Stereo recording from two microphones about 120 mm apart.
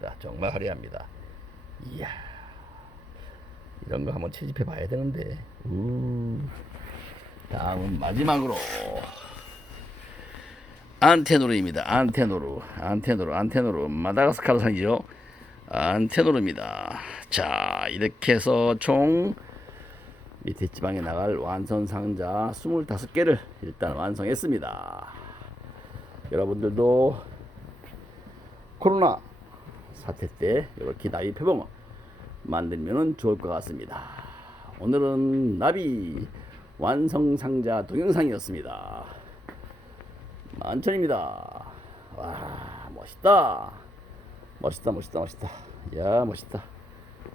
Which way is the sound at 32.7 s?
35° right (ahead or behind).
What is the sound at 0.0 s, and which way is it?
Speech, 45° right (ahead or behind).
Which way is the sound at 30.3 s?
40° right (ahead or behind).